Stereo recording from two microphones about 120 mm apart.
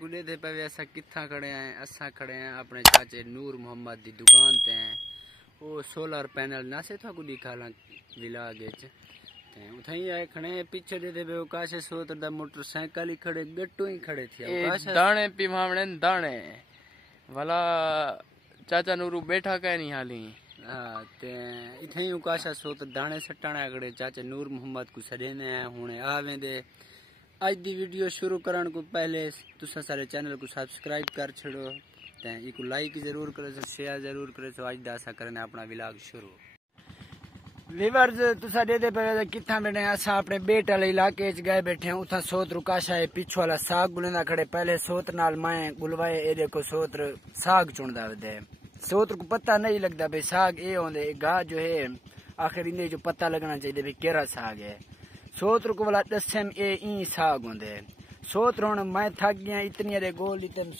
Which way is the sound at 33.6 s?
15° right (ahead or behind).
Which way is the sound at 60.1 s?
50° left (ahead or behind).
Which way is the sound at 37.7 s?
10° right (ahead or behind).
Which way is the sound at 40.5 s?
10° right (ahead or behind).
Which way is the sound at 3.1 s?
35° right (ahead or behind).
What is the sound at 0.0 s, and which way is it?
Speech, 30° right (ahead or behind).